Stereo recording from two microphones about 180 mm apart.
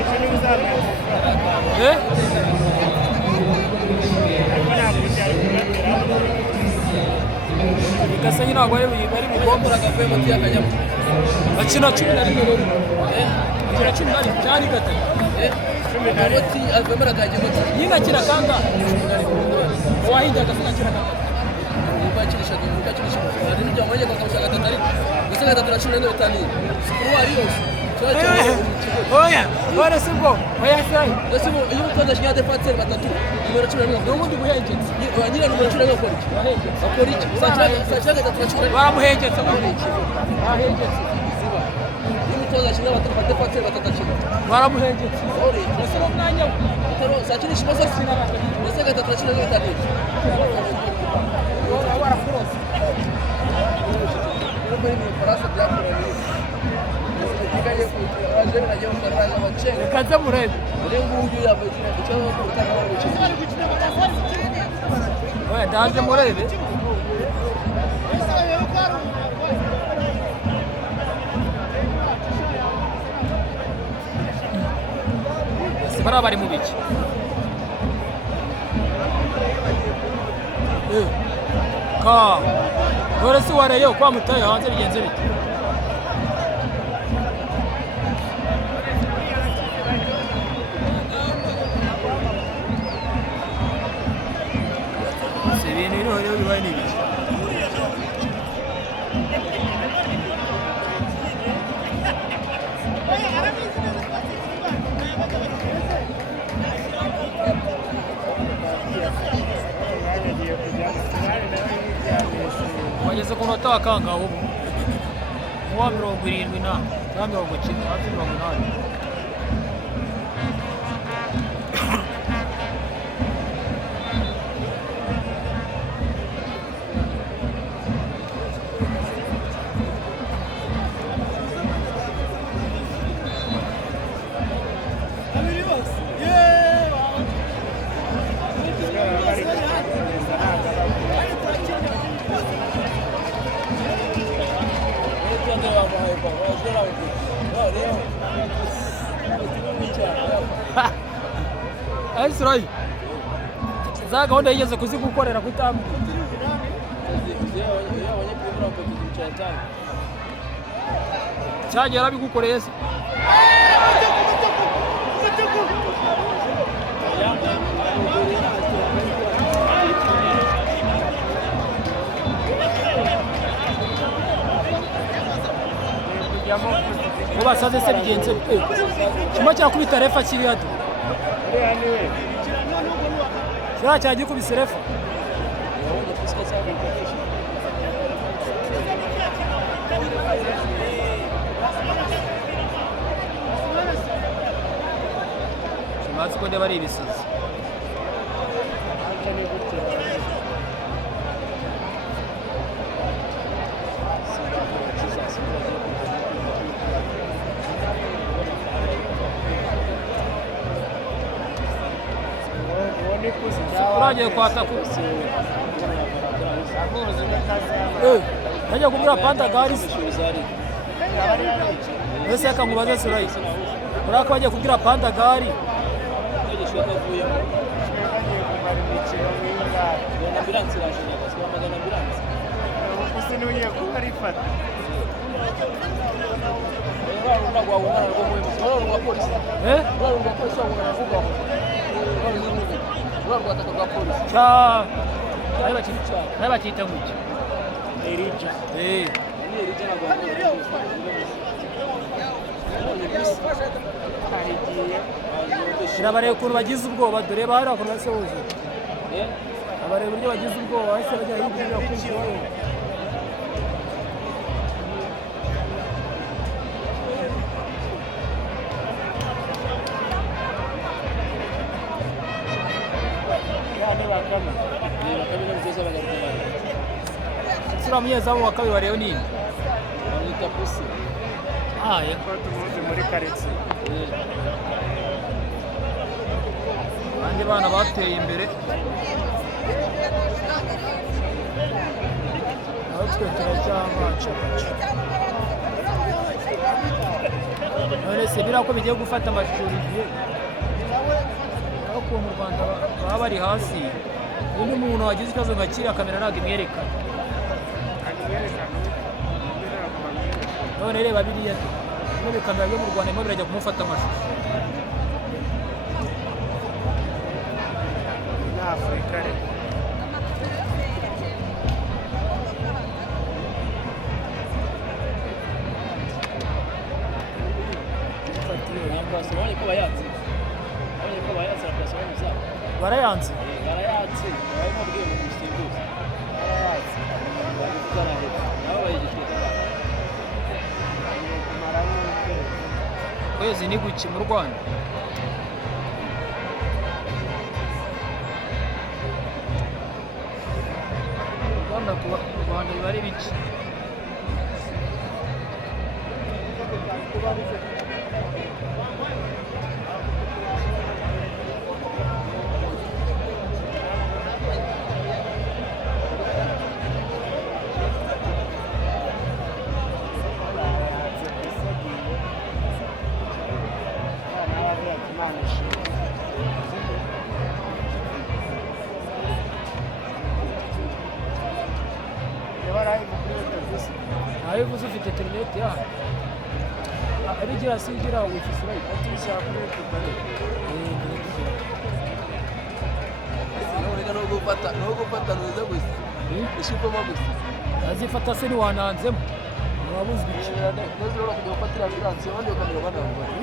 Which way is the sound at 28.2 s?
5° left (ahead or behind).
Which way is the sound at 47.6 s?
55° left (ahead or behind).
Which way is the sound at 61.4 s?
55° left (ahead or behind).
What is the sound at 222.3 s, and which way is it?
A man's voice, 15° right (ahead or behind).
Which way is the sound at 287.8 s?
15° right (ahead or behind).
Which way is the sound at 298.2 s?
20° right (ahead or behind).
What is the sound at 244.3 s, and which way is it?
Speech, 15° right (ahead or behind).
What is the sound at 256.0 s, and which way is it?
Speech, 20° right (ahead or behind).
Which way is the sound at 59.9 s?
5° right (ahead or behind).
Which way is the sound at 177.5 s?
20° right (ahead or behind).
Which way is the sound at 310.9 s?
15° right (ahead or behind).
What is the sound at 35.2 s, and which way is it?
Speech, 55° left (ahead or behind).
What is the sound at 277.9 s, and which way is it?
Speech, 15° right (ahead or behind).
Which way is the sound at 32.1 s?
60° left (ahead or behind).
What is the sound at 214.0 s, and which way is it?
A man's voice, 15° right (ahead or behind).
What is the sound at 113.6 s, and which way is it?
Speech, centre (ahead or behind).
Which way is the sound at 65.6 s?
10° right (ahead or behind).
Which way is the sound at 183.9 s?
15° right (ahead or behind).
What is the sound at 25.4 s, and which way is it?
Speech, 60° left (ahead or behind).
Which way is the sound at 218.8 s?
20° right (ahead or behind).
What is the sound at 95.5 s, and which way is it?
Speech, 10° right (ahead or behind).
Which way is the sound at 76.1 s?
10° right (ahead or behind).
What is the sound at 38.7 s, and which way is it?
A man's voice, centre (ahead or behind).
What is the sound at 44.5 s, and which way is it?
A man's voice, centre (ahead or behind).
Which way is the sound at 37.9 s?
60° left (ahead or behind).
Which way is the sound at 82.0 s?
15° right (ahead or behind).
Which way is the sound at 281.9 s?
25° right (ahead or behind).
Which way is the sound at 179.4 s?
20° right (ahead or behind).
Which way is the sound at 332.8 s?
20° right (ahead or behind).